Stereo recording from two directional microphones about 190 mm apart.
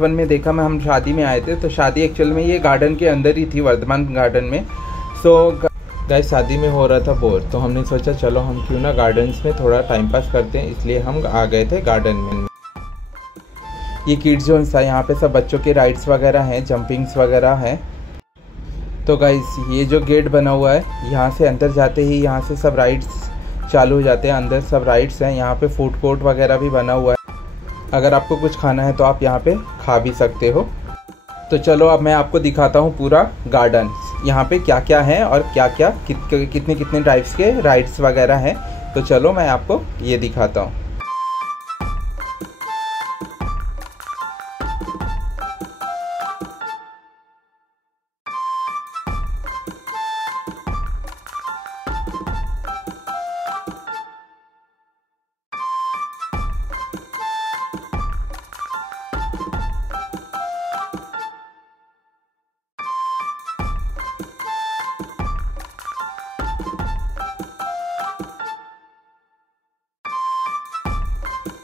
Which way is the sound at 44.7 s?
Centre (ahead or behind).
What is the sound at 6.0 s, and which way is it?
Speech, 25° left (ahead or behind).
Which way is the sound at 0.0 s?
10° left (ahead or behind).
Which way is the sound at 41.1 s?
Centre (ahead or behind).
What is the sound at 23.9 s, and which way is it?
Speech, 15° left (ahead or behind).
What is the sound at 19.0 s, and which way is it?
A man's voice, 20° left (ahead or behind).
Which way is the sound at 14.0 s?
15° left (ahead or behind).